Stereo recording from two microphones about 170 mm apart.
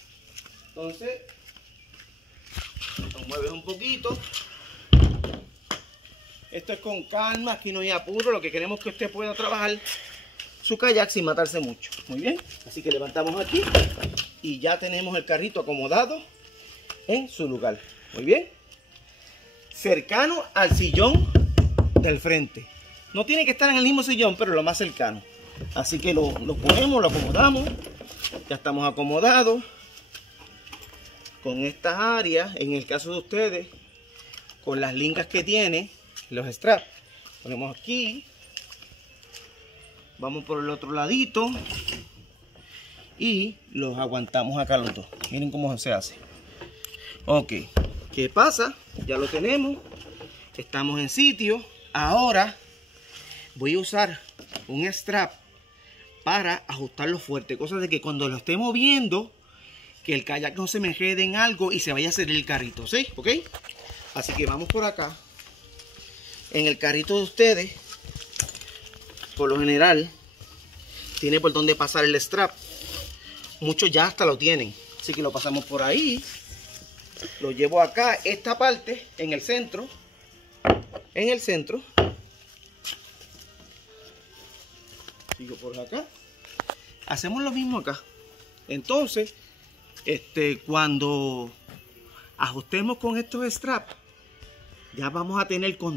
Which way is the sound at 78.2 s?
5° left (ahead or behind).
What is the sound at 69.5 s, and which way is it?
Speech, 15° left (ahead or behind).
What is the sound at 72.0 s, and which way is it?
A man's voice, centre (ahead or behind).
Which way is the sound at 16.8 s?
35° left (ahead or behind).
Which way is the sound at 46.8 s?
5° left (ahead or behind).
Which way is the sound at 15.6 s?
30° left (ahead or behind).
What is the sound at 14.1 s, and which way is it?
Speech, 35° left (ahead or behind).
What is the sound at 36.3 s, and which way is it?
Speech, 10° left (ahead or behind).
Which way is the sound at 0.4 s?
20° right (ahead or behind).